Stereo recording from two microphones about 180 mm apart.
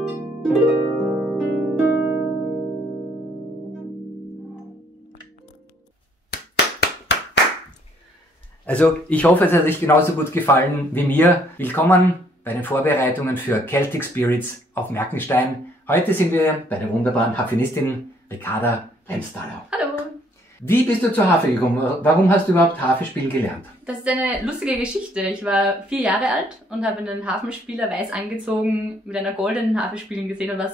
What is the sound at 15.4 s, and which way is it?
Speech, 10° left (ahead or behind).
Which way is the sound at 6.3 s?
75° left (ahead or behind).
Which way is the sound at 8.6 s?
10° left (ahead or behind).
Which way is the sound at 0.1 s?
5° right (ahead or behind).